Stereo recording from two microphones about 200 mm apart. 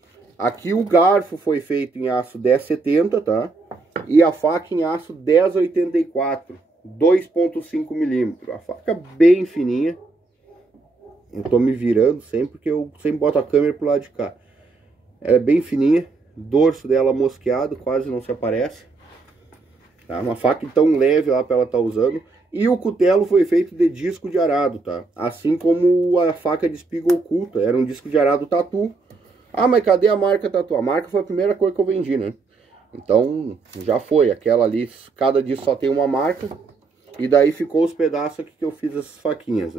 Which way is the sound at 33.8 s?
30° right (ahead or behind).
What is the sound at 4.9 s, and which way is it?
Speech, 10° right (ahead or behind).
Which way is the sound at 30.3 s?
5° left (ahead or behind).